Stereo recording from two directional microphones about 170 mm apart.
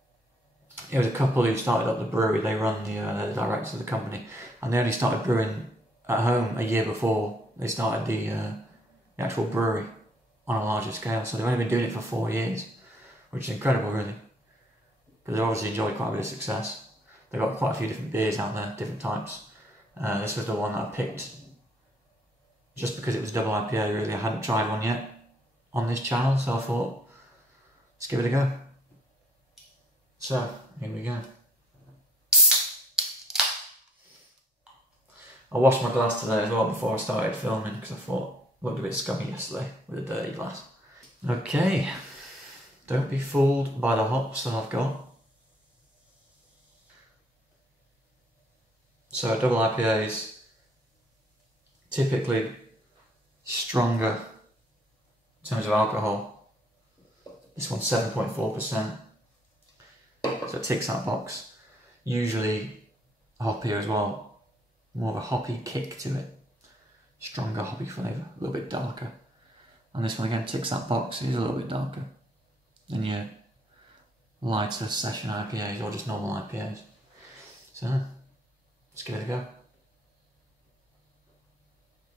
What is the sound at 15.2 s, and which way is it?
Speech, 15° right (ahead or behind).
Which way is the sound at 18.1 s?
15° right (ahead or behind).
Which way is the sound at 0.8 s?
15° right (ahead or behind).